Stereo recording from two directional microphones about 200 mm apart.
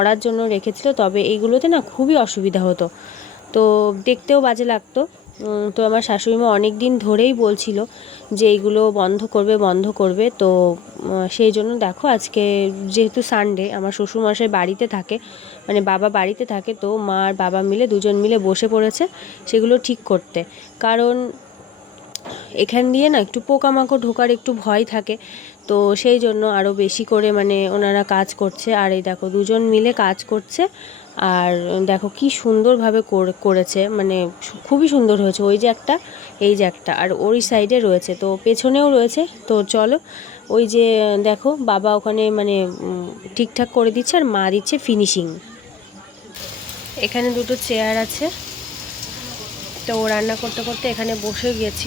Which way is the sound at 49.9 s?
Centre (ahead or behind).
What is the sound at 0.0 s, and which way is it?
Speech, 30° left (ahead or behind).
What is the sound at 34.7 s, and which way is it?
Speech, 30° left (ahead or behind).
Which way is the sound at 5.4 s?
25° left (ahead or behind).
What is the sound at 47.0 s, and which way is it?
Speech, 5° left (ahead or behind).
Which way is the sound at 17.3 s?
35° left (ahead or behind).